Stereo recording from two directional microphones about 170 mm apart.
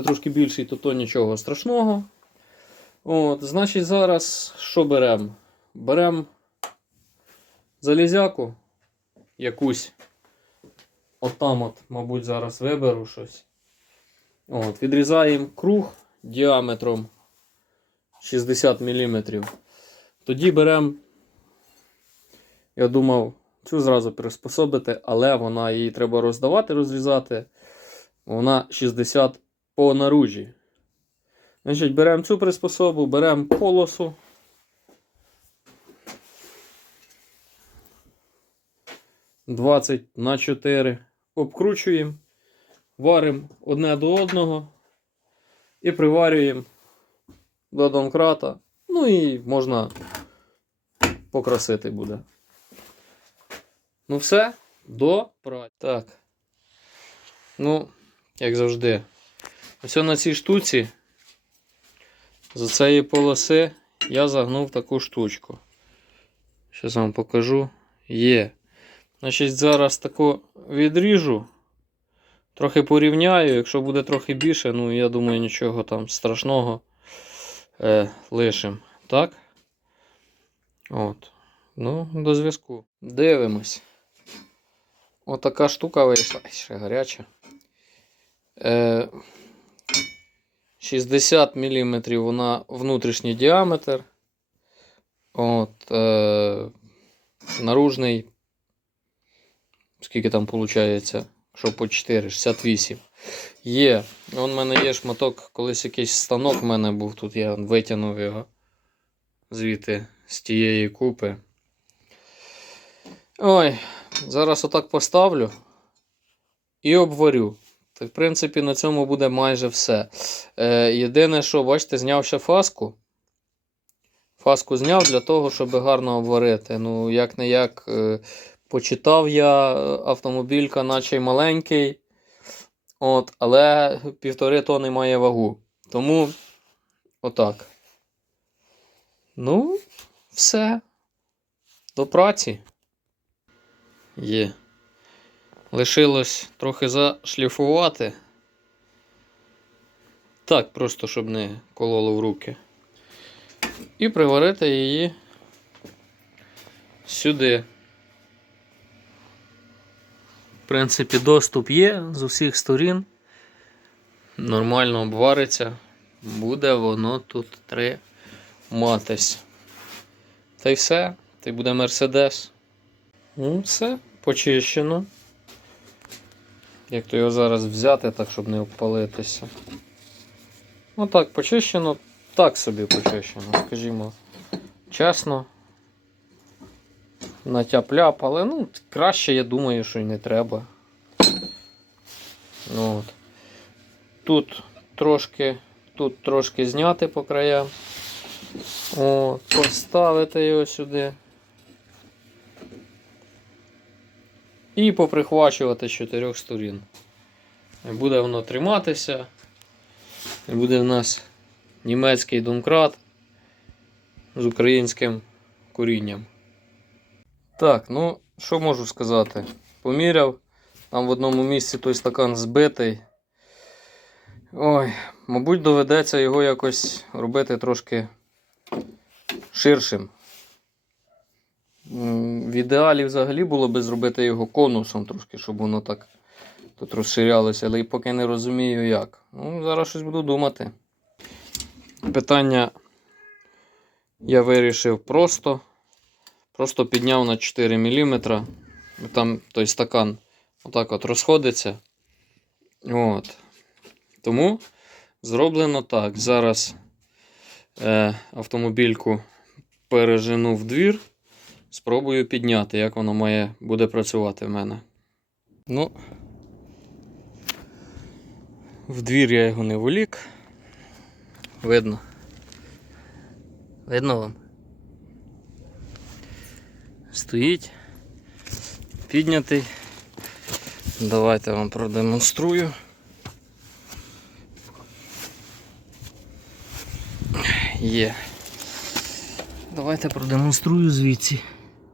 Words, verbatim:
трошки більший, то то нічого страшного. От, значить, зараз що беремо? Беремо залізяку якусь. Отам от, мабуть, зараз виберу щось. От, відрізаємо круг діаметром шістдесят міліметрів. Тоді беремо, я думав, цю зразу приспособити, але вона, її треба роздавати, розрізати. Вона шістдесят по наружі. Значить, беремо цю приспособу, беремо полосу. двадцять на чотири. Обкручуємо, варимо одне до одного і приварюємо до домкрата. Ну і можна покрасити буде. Ну все, до праці. Так. Ну, як завжди. Ось на цій штуці з цієї полоси я загнув таку штучку. Зараз вам покажу. Є. Значить, зараз таку відріжу, трохи порівняю, якщо буде трохи більше, ну я думаю, нічого там страшного е, лишим. Так? От. Ну, до зв'язку. Дивимось. Отака штука вийшла. Ще гаряча. Е, шістдесят міліметрів вона внутрішній діаметр. От. Е, наружний. Скільки там виходить? Що по чотири, шістдесят вісім. Є. Вон в мене є шматок, колись якийсь станок в мене був тут, я витягнув його звідти з тієї купи. Ой, зараз отак поставлю і обварю. Так, в принципі, на цьому буде майже все. Е, єдине, що, бачите, зняв ще фаску. Фаску зняв для того, щоб гарно обварити. Ну, як-не-як... Е, Почитав я, автомобілька наче й маленький, от, але півтори тони має вагу. Тому отак. Ну, все. До праці. Є. Лишилось трохи зашліфувати. Так, просто щоб не кололо в руки. І приварити її сюди. В принципі, доступ є з усіх сторін. Нормально обвариться. Буде воно тут триматись. Та й все. Та й буде Мерседес. Ну, все, почищено. Як то його зараз взяти, так, щоб не обпалитися. Отак, почищено. Так собі почищено, скажімо. Чесно. Натяп-ляп, але ну, краще, я думаю, що й не треба. Ну, от. Тут трошки, тут трошки зняти по краям. О, поставити його сюди. І поприхвачувати з чотирьох сторін. І буде воно триматися. І буде в нас німецький домкрат з українським корінням. Так, ну, що можу сказати? Поміряв, там в одному місці той стакан збитий. Ой, мабуть, доведеться його якось робити трошки ширшим. В ідеалі взагалі було би зробити його конусом трошки, щоб воно так тут розширялося, але і поки не розумію як. Ну, зараз щось буду думати. Питання я вирішив просто. Просто підняв на чотири міліметри. Там той стакан отак от розходиться. От. Тому зроблено так. Зараз е, автомобільку пережену в двір. Спробую підняти, як воно має буде працювати в мене. Ну, в двір я його не волік. Видно. Видно вам? Стоїть. Піднятий. Давайте вам продемонструю. Є. Давайте продемонструю звідси.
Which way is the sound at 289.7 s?
10° right (ahead or behind).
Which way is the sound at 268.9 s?
Centre (ahead or behind).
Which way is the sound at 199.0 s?
10° left (ahead or behind).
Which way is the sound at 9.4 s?
Centre (ahead or behind).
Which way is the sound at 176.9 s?
Centre (ahead or behind).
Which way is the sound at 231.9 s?
20° left (ahead or behind).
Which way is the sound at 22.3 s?
15° left (ahead or behind).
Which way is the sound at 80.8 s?
5° right (ahead or behind).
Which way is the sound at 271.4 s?
Centre (ahead or behind).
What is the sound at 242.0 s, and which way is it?
Speech, centre (ahead or behind).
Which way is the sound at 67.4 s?
Centre (ahead or behind).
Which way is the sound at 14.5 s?
15° left (ahead or behind).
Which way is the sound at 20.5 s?
35° left (ahead or behind).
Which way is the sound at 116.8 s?
Centre (ahead or behind).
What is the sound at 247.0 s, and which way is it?
Speech, centre (ahead or behind).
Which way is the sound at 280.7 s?
5° right (ahead or behind).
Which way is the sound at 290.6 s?
20° right (ahead or behind).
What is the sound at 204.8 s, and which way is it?
Speech, 5° left (ahead or behind).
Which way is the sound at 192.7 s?
5° left (ahead or behind).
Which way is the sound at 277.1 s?
5° left (ahead or behind).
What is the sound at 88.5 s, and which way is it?
Speech, centre (ahead or behind).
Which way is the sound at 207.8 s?
Centre (ahead or behind).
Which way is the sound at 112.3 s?
Centre (ahead or behind).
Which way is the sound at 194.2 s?
5° left (ahead or behind).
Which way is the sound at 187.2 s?
10° left (ahead or behind).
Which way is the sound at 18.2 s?
20° left (ahead or behind).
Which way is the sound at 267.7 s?
20° left (ahead or behind).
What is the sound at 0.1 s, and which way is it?
Speech, 25° left (ahead or behind).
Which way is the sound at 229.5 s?
10° left (ahead or behind).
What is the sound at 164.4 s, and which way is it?
Speech, centre (ahead or behind).